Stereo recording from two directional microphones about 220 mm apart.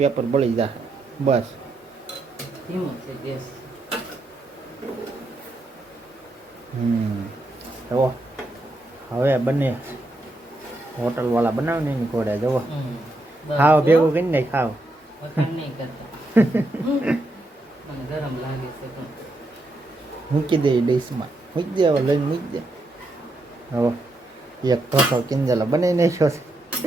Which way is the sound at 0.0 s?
30° right (ahead or behind).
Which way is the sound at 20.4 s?
20° right (ahead or behind).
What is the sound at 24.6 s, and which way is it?
Speech, 15° right (ahead or behind).